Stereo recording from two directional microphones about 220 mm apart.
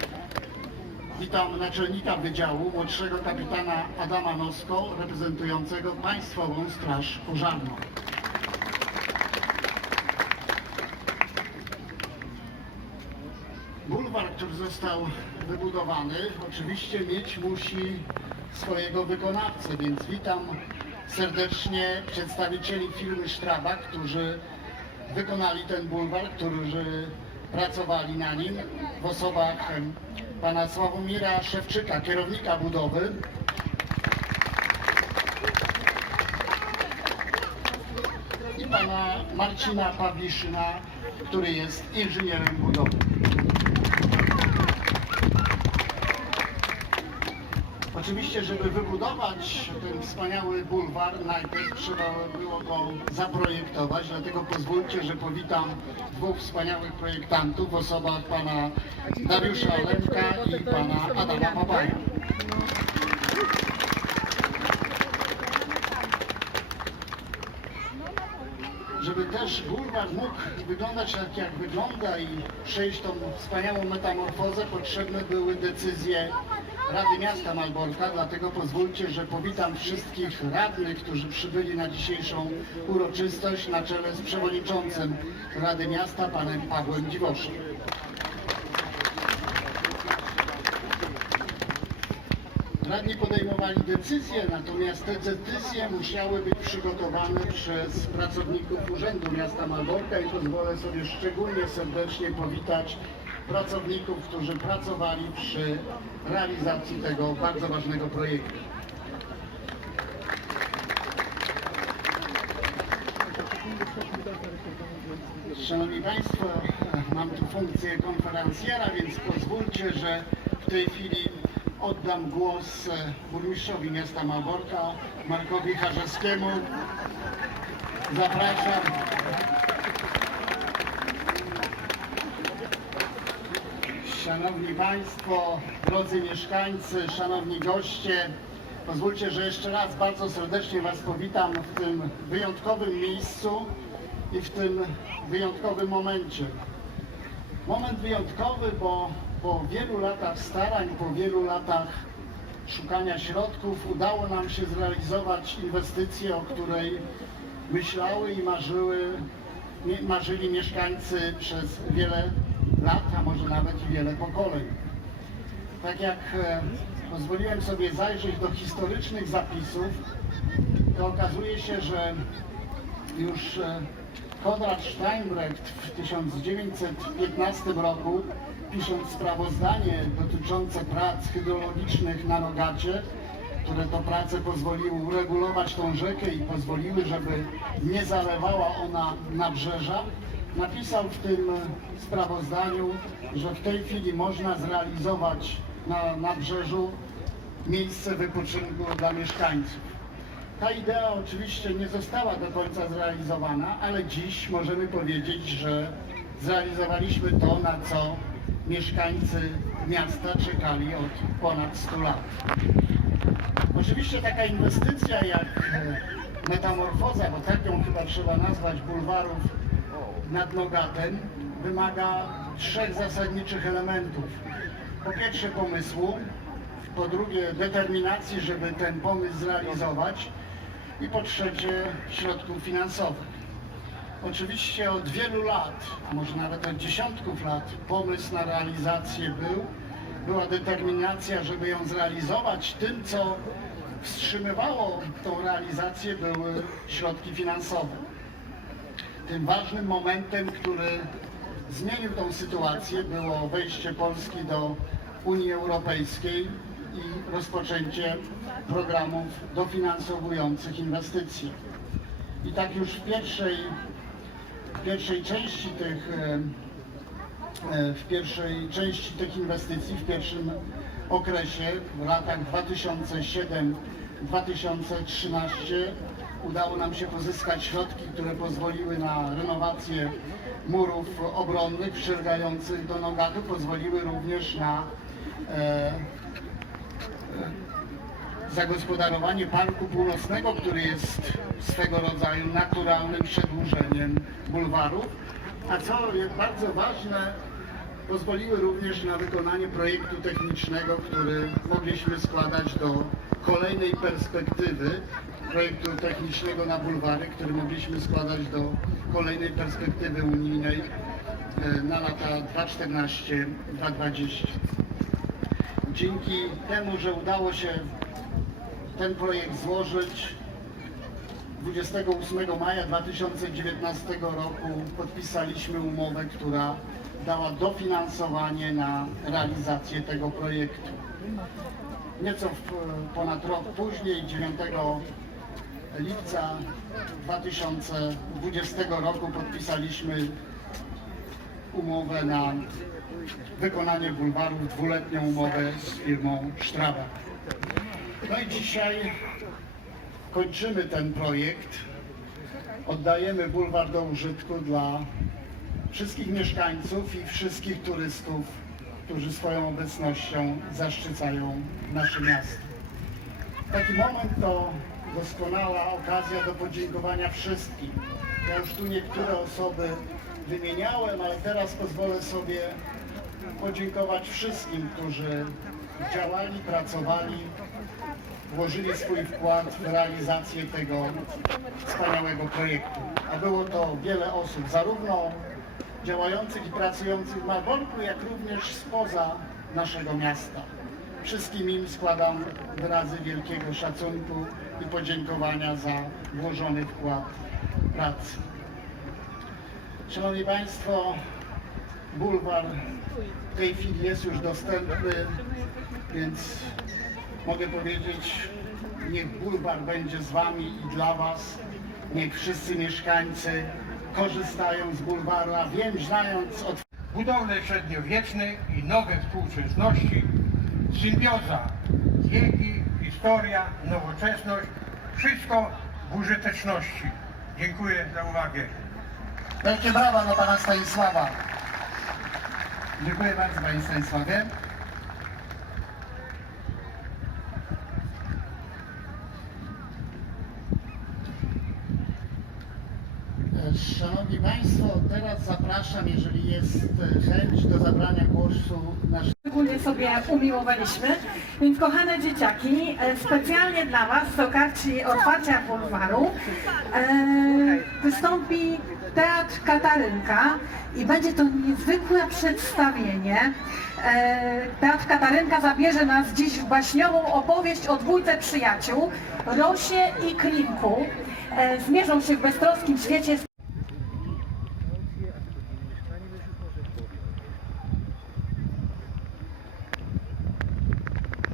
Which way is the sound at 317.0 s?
55° left (ahead or behind).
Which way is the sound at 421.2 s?
30° right (ahead or behind).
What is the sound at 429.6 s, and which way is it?
Speech, 15° left (ahead or behind).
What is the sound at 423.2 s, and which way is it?
A woman's voice, 15° right (ahead or behind).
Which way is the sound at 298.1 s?
55° left (ahead or behind).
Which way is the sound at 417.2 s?
35° right (ahead or behind).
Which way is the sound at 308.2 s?
50° left (ahead or behind).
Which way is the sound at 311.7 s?
50° left (ahead or behind).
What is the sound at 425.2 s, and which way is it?
A woman's voice, 5° right (ahead or behind).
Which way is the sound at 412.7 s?
55° left (ahead or behind).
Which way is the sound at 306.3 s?
50° left (ahead or behind).